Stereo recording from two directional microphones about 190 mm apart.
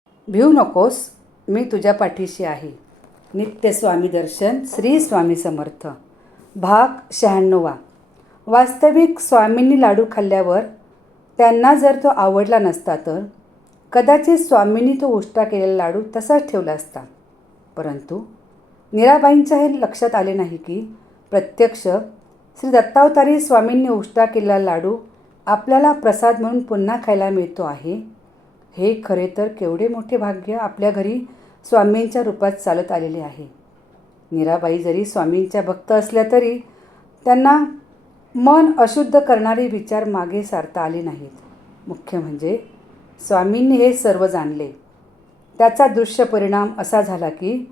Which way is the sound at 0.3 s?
25° left (ahead or behind).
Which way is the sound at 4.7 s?
20° left (ahead or behind).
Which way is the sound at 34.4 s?
20° left (ahead or behind).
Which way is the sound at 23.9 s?
15° left (ahead or behind).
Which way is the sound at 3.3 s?
35° left (ahead or behind).